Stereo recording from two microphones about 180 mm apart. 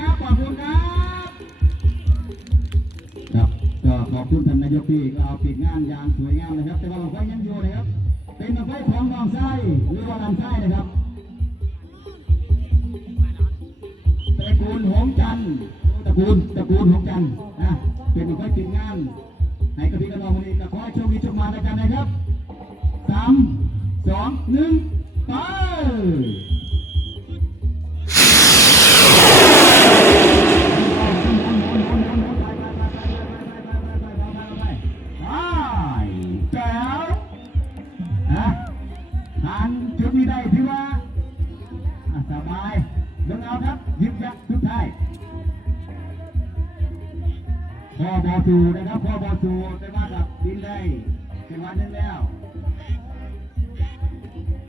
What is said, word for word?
ขอบคุณครับครับก็ขอบคุณท่านนายกที่เอาปิดงานอย่างสวยงามนะครับแต่ว่าบังไฟยังอยู่นะครับเป็นบังไฟของบางไส้หรือว่าลำไส้นะครับตระกูลหงจันทร์ตระกูลตระกูลหงจันทร์นะเป็นบังไฟปิดงานให้กับพี่กระบอกวันนี้ก็ขอให้โชคดีโชคมาด้วยกันนะครับสามสองหนึ่งไปจุดนี้ได้ถือว่าสบายเดินเอาครับยึดยักทุกท่ายพ่อบอสูนะครับพ่อบอสูแต่ว่ากับดินได้เป็นวันนึงแล้ว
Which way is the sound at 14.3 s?
80° left.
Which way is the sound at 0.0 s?
75° left (ahead or behind).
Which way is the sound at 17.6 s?
75° left (ahead or behind).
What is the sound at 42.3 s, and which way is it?
Speech, 80° left.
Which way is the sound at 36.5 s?
85° left.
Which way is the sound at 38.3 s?
80° left.